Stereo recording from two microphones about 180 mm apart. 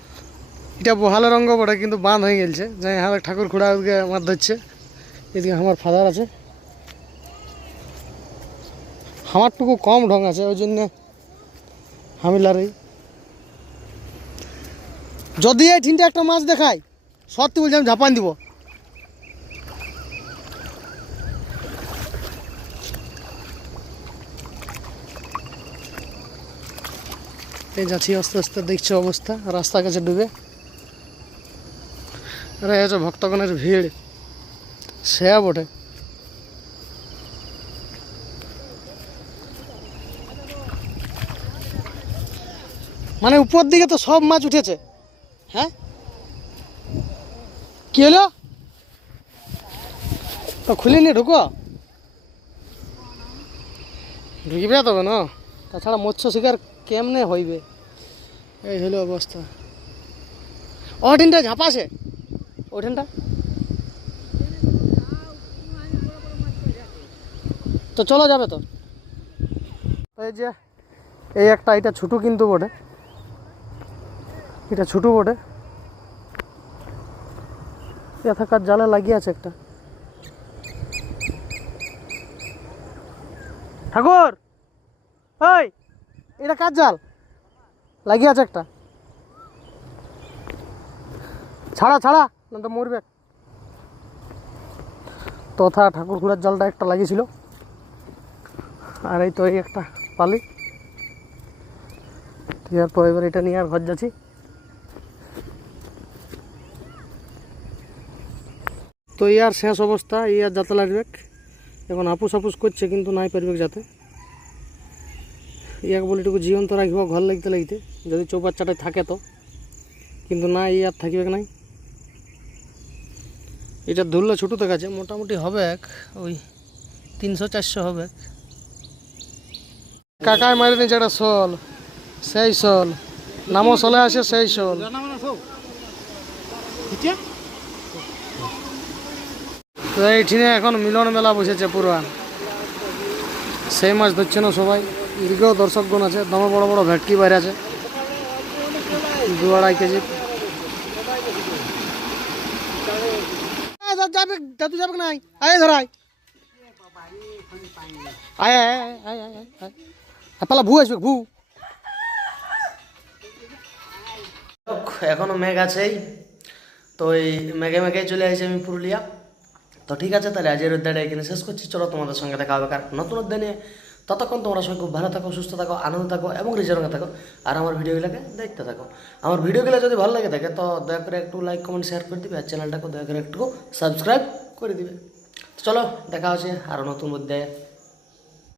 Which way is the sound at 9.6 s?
30° right (ahead or behind).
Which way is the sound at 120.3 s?
10° left (ahead or behind).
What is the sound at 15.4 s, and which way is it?
Speech, 25° left (ahead or behind).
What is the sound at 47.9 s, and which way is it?
Speech, centre (ahead or behind).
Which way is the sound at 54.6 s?
5° left (ahead or behind).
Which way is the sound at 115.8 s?
10° left (ahead or behind).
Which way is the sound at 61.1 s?
Centre (ahead or behind).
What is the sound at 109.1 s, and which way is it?
Speech, 5° left (ahead or behind).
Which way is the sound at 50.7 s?
20° left (ahead or behind).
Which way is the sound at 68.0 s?
30° left (ahead or behind).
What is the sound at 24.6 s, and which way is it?
Boat, centre (ahead or behind).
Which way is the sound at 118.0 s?
30° left (ahead or behind).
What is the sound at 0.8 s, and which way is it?
A man's voice, 5° left (ahead or behind).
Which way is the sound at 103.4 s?
Centre (ahead or behind).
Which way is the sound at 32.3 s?
5° left (ahead or behind).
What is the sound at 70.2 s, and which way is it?
Speech, 15° right (ahead or behind).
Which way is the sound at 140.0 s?
Centre (ahead or behind).